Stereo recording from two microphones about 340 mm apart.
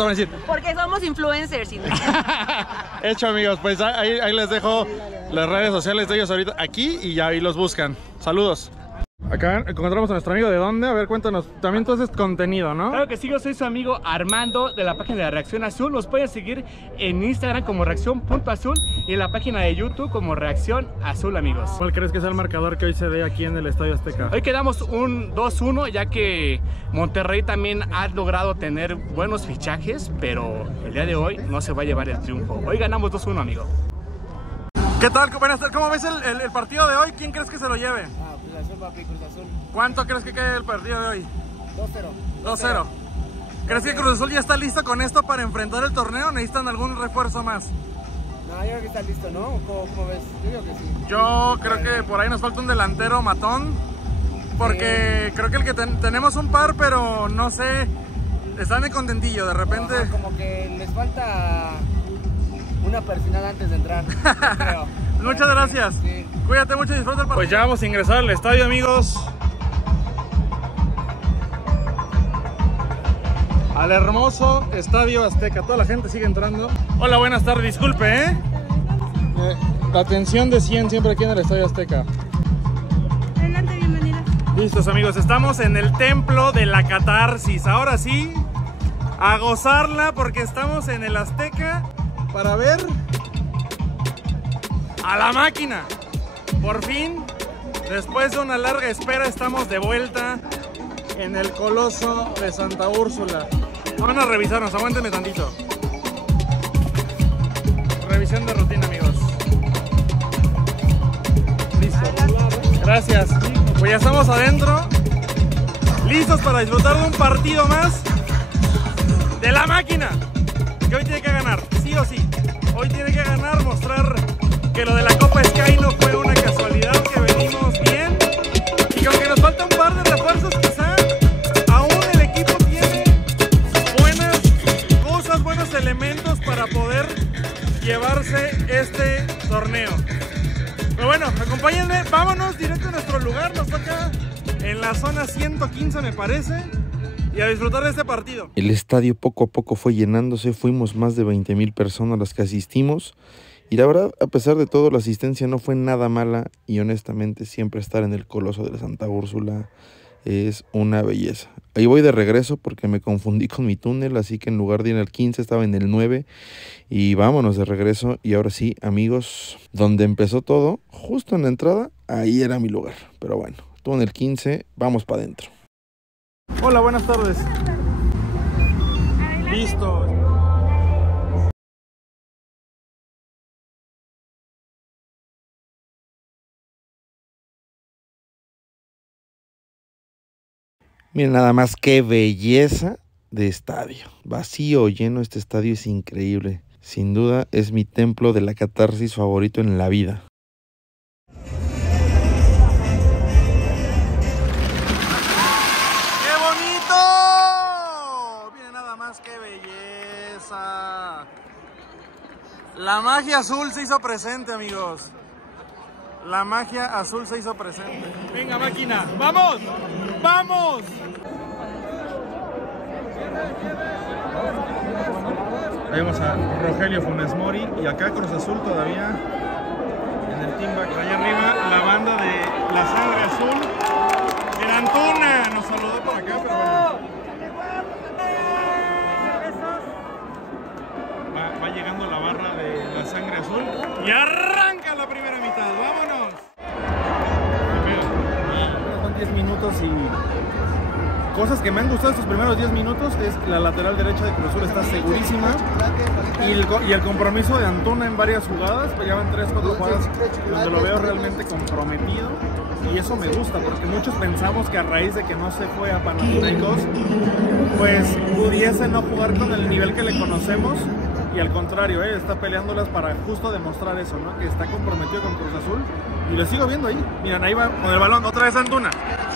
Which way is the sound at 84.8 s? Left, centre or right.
Centre.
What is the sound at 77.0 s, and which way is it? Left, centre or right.
Speech, centre.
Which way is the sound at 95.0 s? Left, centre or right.
Centre.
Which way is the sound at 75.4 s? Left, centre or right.
Right.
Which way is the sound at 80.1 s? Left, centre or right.
Centre.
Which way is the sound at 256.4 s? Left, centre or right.
Centre.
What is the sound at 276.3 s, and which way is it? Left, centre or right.
Speech, centre.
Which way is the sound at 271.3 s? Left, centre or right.
Centre.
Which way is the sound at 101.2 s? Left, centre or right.
Centre.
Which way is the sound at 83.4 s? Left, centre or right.
Centre.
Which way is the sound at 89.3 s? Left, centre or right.
Centre.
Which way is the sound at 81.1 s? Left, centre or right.
Centre.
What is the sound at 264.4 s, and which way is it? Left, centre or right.
Speech, centre.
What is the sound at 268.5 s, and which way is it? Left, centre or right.
Speech, centre.